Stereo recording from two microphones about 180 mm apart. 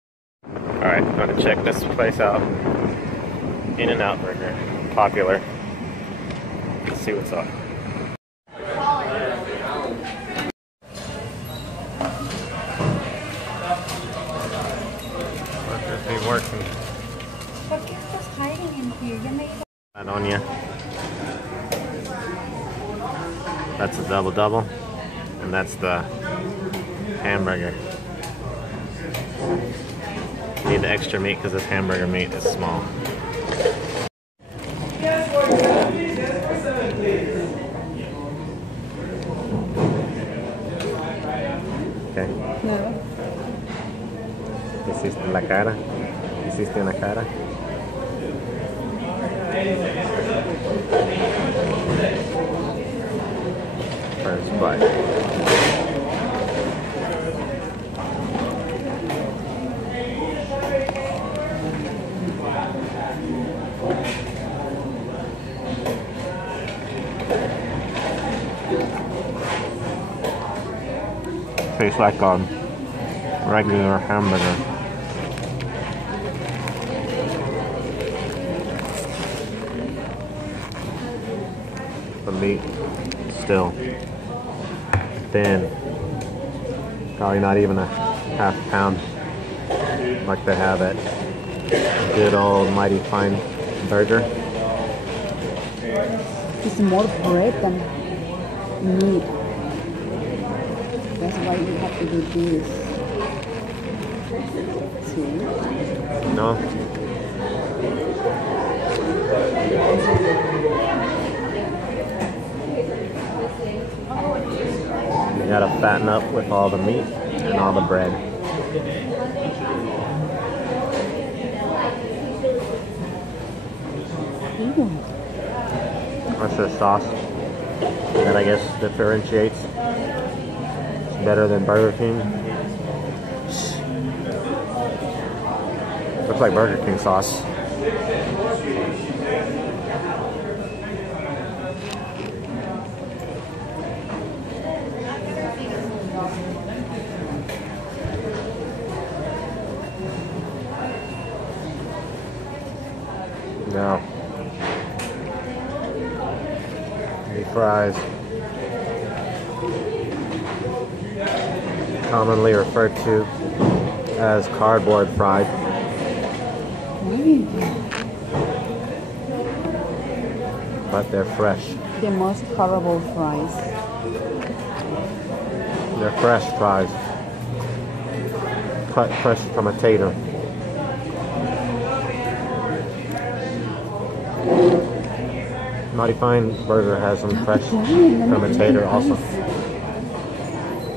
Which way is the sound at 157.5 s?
5° right (ahead or behind).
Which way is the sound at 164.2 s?
5° right (ahead or behind).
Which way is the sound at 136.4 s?
10° right (ahead or behind).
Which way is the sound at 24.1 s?
5° right (ahead or behind).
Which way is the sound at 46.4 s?
10° right (ahead or behind).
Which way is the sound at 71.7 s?
5° right (ahead or behind).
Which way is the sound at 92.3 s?
5° right (ahead or behind).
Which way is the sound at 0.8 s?
5° right (ahead or behind).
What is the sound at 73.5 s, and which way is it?
Speech, 5° right (ahead or behind).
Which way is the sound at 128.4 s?
10° right (ahead or behind).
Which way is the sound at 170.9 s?
5° right (ahead or behind).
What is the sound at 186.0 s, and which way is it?
Speech, 10° right (ahead or behind).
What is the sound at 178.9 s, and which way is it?
Speech, 10° right (ahead or behind).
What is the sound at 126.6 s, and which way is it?
Speech, 10° right (ahead or behind).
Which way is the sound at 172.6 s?
25° left (ahead or behind).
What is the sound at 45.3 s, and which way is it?
A man's voice, 10° right (ahead or behind).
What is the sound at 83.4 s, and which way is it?
Speech, 10° right (ahead or behind).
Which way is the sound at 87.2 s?
5° right (ahead or behind).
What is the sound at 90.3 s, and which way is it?
Speech, 10° right (ahead or behind).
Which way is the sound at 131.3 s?
15° right (ahead or behind).